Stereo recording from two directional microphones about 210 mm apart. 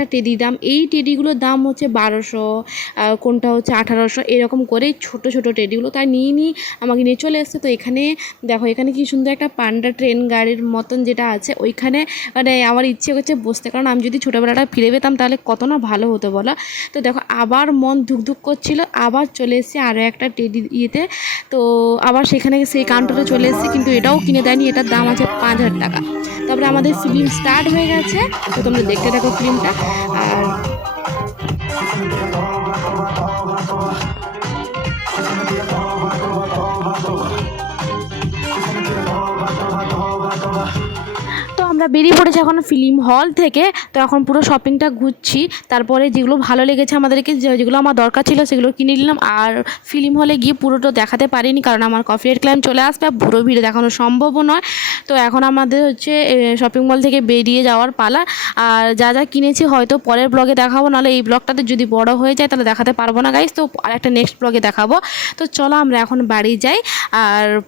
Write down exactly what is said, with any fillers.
Teddy দাম, এই টেডিগুলোর দাম হচ্ছে বারোশো, কোনটা হচ্ছে আঠারোশো, এরকম করে ছোট ছোট টেডিগুলো। তাই নিয়ে নিয়ে আমাকে নিয়ে চলে এসছে। তো এখানে দেখো এখানে কি সুন্দর একটা পান্ডা ট্রেন গাড়ির মতন যেটা আছে, ওইখানে মানে আমার ইচ্ছে করছে বসতে, কারণ আমি যদি ছোটোবেলাটা ফিরে পেতাম তাহলে কত না ভালো হতো বলো। তো দেখো আবার মন ধুকধুক করছিল, আবার চলে এসেছি আরও একটা টেডি ইয়েতে। তো আবার সেখানে সেই কাউন্টারে চলে এসেছি, কিন্তু এটাও কিনে দেয়নি, এটার দাম আছে পাঁচ হাজার টাকা। তারপরে আমাদের ফিল্ম স্টার্ট হয়ে গেছে, তো তোমরা দেখতে থাকো ফিল্মটা। আর আমরা বেরিয়ে পড়েছি এখন ফিল্ম হল থেকে। তো এখন পুরো শপিংটা ঘুরছি, তারপরে যেগুলো ভালো লেগেছে আমাদেরকে, যেগুলো আমার দরকার ছিল সেগুলো কিনে নিলাম। আর ফিল্ম হলে গিয়ে পুরোটা দেখাতে পারিনি, কারণ আমার কপিরাইট ক্লেম চলে আসবে, পুরো ভিড়ে দেখানো সম্ভবও নয়। তো এখন আমাদের হচ্ছে শপিং মল থেকে বেরিয়ে যাওয়ার পালা। আর যা যা কিনেছি হয়তো পরের ব্লগে দেখাবো, নাহলে এই ব্লগটাতে যদি বড় হয়ে যায় তাহলে দেখাতে পারবো না গাইস, তো আর একটা নেক্সট ব্লগে দেখাবো। তো চলো আমরা এখন বাড়ি যাই। আর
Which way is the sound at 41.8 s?
45° left (ahead or behind).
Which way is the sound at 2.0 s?
35° left (ahead or behind).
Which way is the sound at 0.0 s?
40° left (ahead or behind).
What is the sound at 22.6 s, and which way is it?
Speech, 50° left (ahead or behind).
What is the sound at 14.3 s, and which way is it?
Speech, 45° left (ahead or behind).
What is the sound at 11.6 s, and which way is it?
Speech, 50° left (ahead or behind).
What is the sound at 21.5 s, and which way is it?
Speech, 30° left (ahead or behind).